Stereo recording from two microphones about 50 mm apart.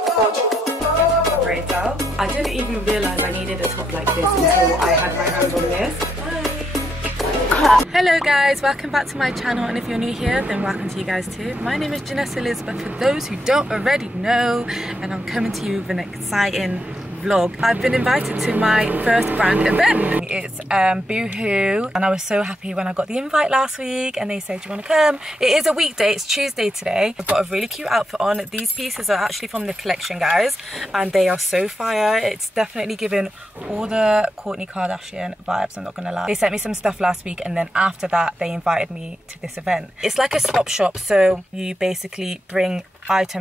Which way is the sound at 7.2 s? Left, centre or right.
Centre.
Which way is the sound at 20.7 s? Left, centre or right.
Centre.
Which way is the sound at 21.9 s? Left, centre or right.
Centre.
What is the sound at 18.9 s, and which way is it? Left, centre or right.
Speech, right.